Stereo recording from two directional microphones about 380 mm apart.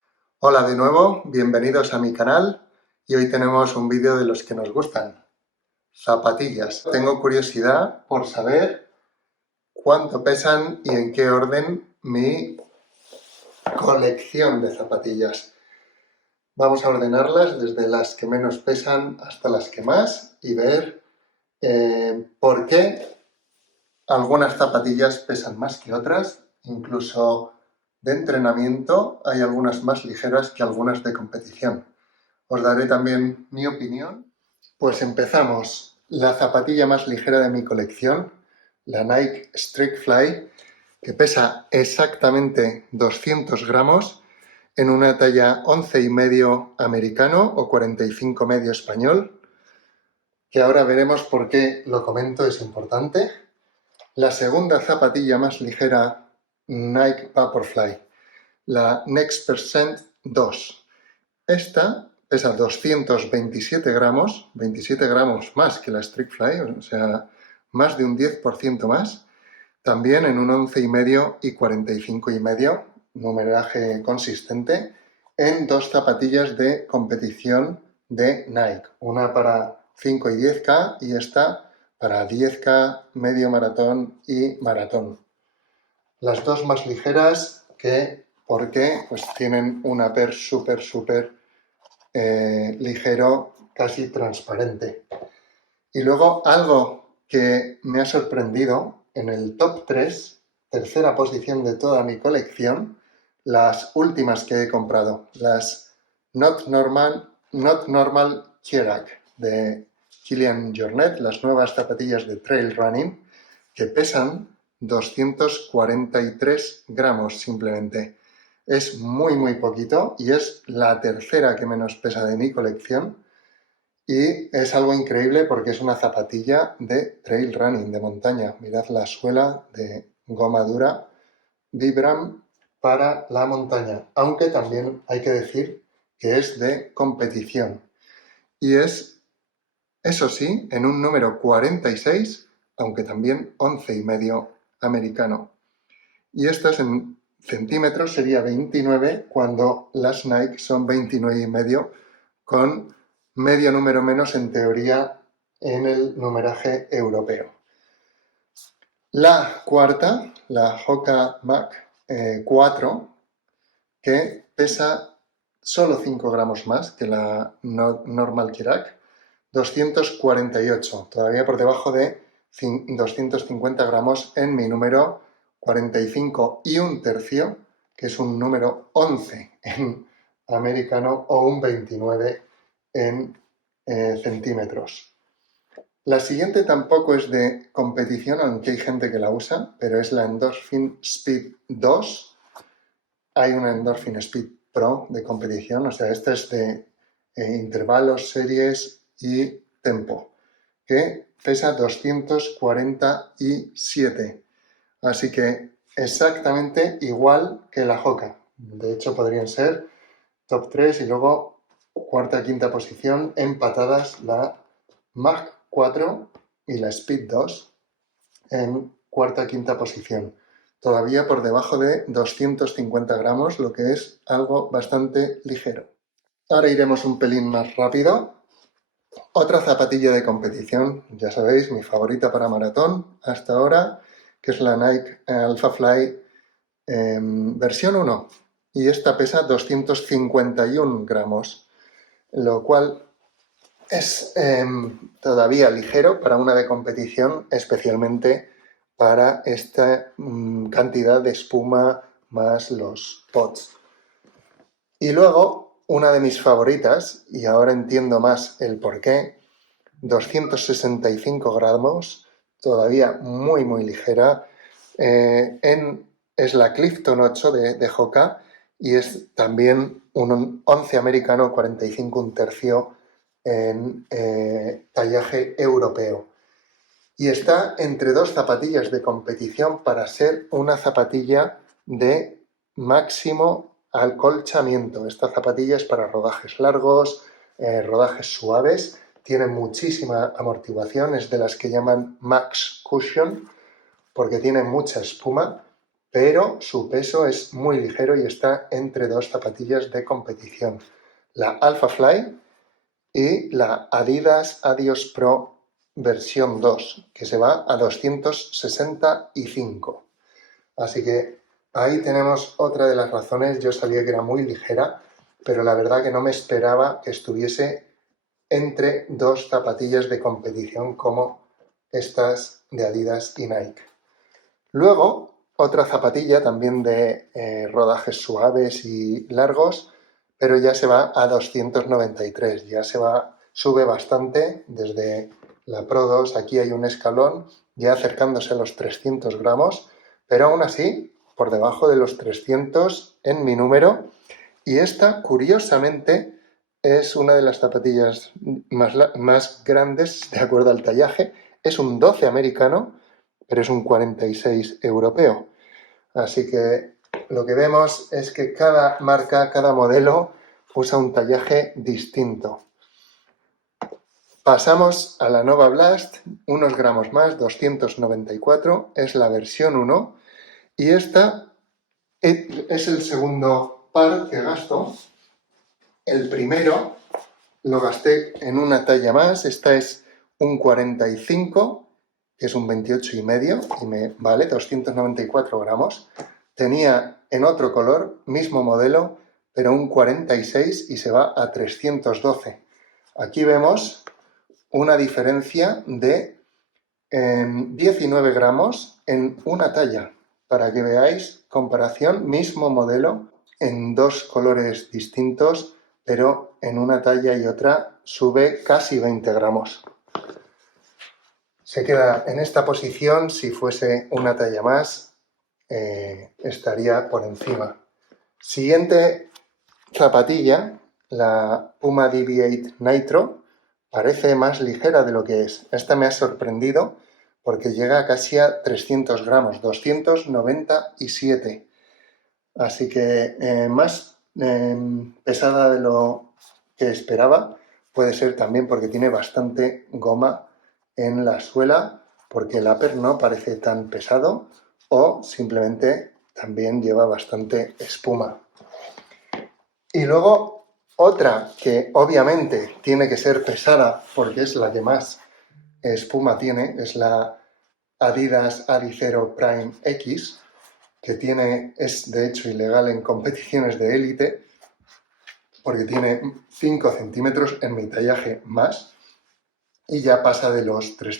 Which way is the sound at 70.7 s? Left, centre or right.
Right.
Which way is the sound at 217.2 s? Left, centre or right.
Centre.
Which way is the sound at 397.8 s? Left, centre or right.
Centre.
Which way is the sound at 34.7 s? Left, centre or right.
Right.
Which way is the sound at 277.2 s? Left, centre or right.
Centre.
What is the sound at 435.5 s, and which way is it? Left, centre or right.
Speech, centre.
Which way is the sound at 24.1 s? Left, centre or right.
Centre.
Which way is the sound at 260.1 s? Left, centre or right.
Centre.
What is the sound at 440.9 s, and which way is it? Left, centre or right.
Speech, centre.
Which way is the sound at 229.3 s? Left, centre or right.
Centre.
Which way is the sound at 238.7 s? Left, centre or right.
Centre.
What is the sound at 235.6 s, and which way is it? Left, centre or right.
Speech, centre.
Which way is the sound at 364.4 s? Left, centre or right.
Centre.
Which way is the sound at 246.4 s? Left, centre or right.
Centre.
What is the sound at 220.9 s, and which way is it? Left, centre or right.
Speech, right.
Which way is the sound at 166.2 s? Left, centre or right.
Centre.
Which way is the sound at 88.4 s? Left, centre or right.
Centre.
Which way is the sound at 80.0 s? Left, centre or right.
Right.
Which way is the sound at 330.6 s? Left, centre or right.
Centre.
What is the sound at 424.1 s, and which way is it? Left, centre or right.
Speech, centre.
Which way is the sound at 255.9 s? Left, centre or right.
Centre.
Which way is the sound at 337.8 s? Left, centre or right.
Centre.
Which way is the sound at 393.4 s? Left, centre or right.
Centre.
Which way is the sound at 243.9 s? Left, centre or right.
Centre.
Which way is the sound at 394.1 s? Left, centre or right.
Centre.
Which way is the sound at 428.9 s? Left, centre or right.
Centre.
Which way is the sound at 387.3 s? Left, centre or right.
Centre.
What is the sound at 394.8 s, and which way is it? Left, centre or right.
Speech, centre.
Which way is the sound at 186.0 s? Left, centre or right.
Centre.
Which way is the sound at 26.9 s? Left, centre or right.
Centre.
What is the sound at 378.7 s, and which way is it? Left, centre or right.
Speech, centre.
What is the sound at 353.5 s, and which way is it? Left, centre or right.
Speech, centre.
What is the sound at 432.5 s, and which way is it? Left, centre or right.
Speech, centre.